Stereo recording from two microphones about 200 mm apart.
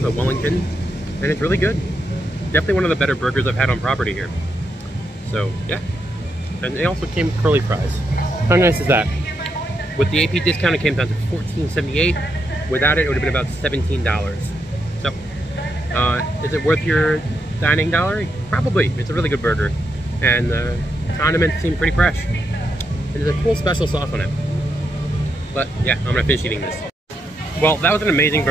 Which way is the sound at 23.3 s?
20° left (ahead or behind).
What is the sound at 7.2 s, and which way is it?
Speech, 10° right (ahead or behind).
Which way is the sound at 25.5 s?
10° left (ahead or behind).